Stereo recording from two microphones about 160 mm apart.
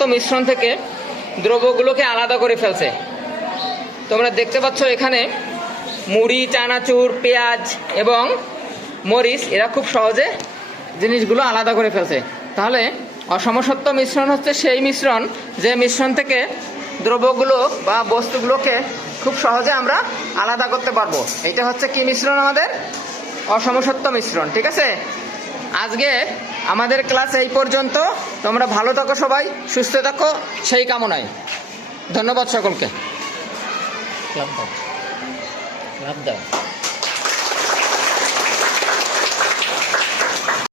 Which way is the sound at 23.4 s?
5° right (ahead or behind).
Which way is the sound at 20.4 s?
15° right (ahead or behind).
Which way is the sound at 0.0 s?
5° right (ahead or behind).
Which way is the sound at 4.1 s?
Centre (ahead or behind).